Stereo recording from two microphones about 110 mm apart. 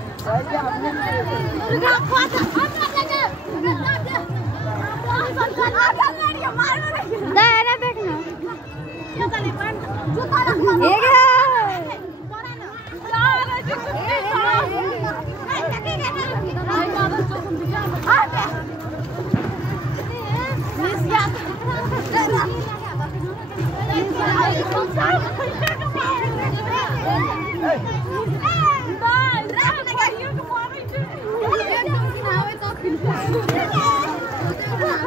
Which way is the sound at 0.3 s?
20° left (ahead or behind).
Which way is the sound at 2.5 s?
45° left (ahead or behind).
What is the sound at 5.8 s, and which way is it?
Children playing, 35° left (ahead or behind).